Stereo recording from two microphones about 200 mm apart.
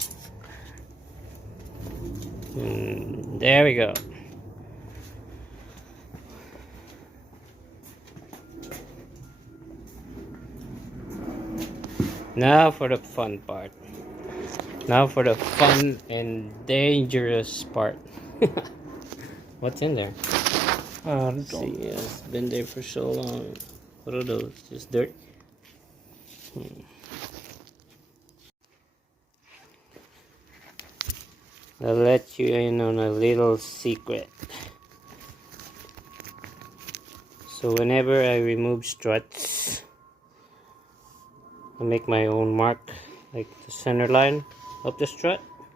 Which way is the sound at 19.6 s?
25° left (ahead or behind).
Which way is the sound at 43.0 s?
5° right (ahead or behind).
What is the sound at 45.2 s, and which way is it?
Speech, 10° left (ahead or behind).